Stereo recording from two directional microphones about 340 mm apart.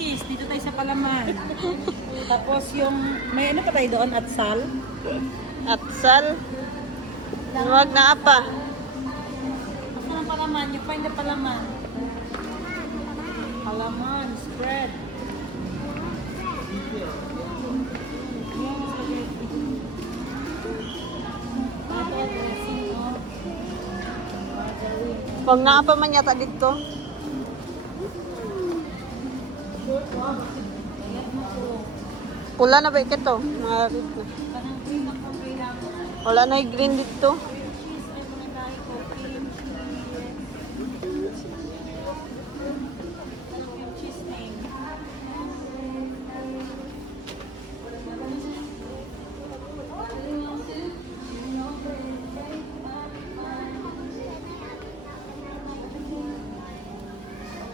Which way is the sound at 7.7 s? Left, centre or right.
Centre.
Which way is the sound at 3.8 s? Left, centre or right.
Right.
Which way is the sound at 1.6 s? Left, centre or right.
Centre.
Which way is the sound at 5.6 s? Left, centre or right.
Centre.